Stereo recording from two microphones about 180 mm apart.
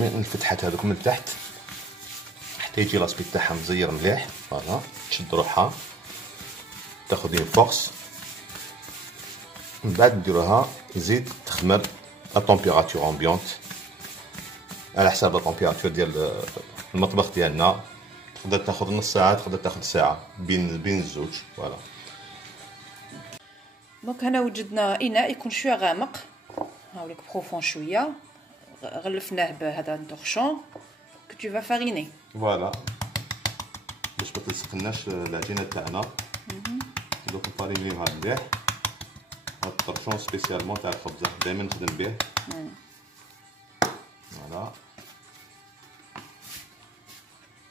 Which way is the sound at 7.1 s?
15° right (ahead or behind).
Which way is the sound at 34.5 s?
25° right (ahead or behind).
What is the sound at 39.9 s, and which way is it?
Speech, 20° left (ahead or behind).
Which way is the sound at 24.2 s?
5° left (ahead or behind).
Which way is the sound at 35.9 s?
10° left (ahead or behind).